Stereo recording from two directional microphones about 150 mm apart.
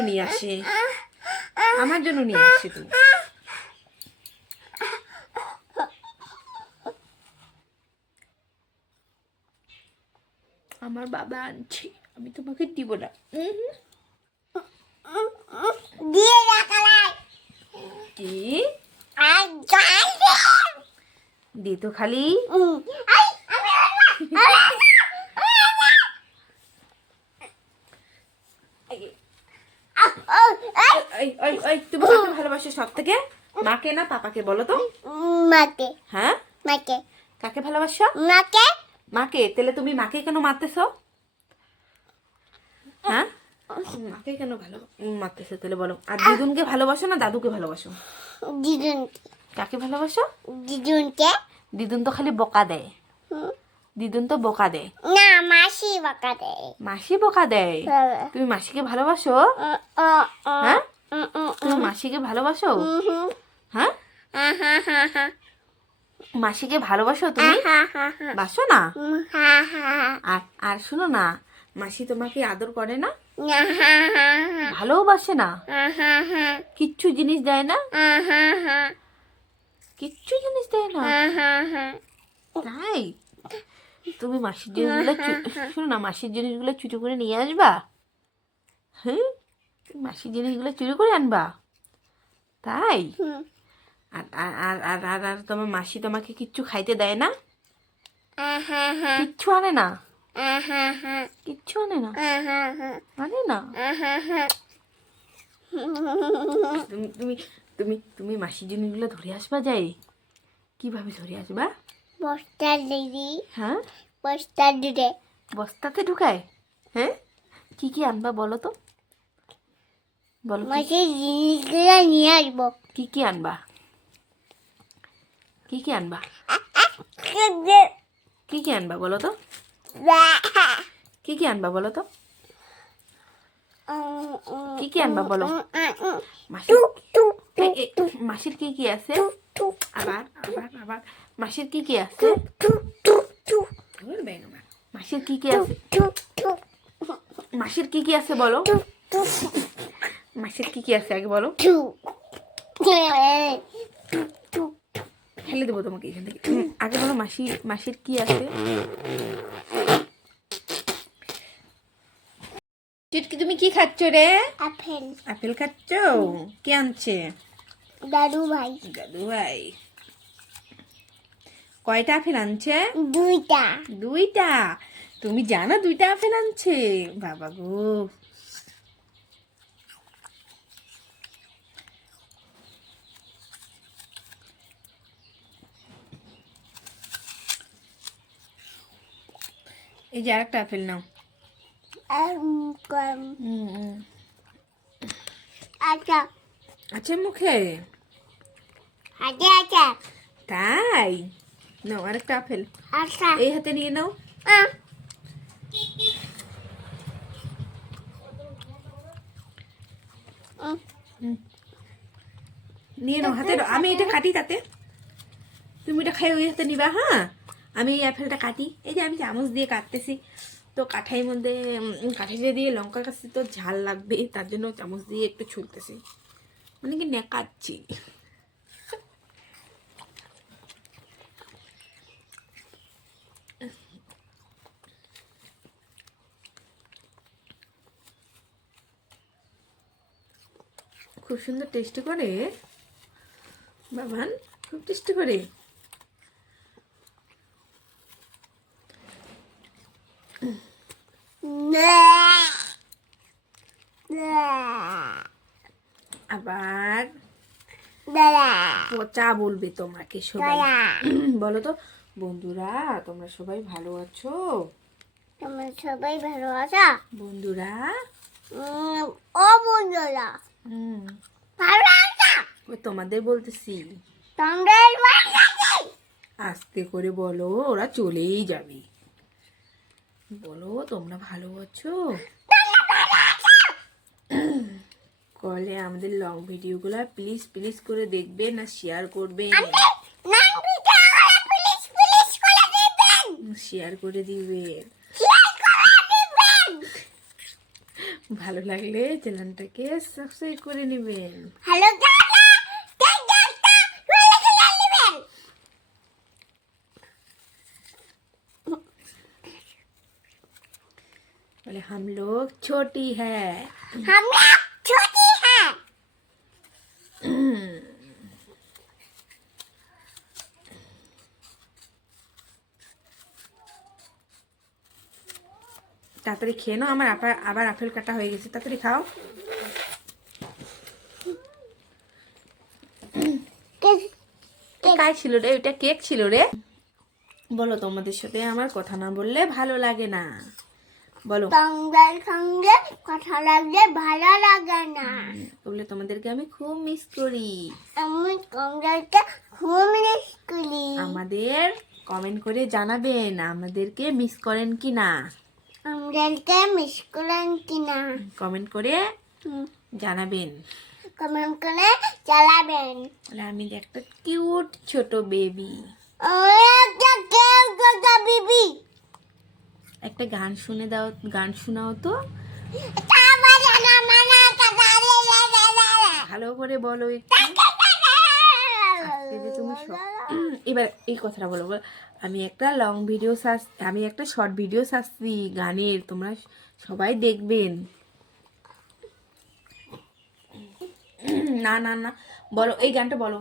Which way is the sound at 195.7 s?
Centre (ahead or behind).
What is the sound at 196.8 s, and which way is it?
A child's voice, 20° right (ahead or behind).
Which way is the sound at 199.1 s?
5° right (ahead or behind).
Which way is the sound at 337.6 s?
30° right (ahead or behind).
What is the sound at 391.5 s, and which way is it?
Speech, 20° right (ahead or behind).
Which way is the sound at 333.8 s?
80° right.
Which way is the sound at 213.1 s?
15° right (ahead or behind).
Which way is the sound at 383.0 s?
25° right (ahead or behind).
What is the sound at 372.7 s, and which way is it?
Child singing, 20° right (ahead or behind).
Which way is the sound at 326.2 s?
20° right (ahead or behind).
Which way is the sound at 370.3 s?
30° right (ahead or behind).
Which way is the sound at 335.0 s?
25° right (ahead or behind).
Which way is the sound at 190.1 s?
20° right (ahead or behind).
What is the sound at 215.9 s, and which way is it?
Speech, 20° right (ahead or behind).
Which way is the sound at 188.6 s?
20° right (ahead or behind).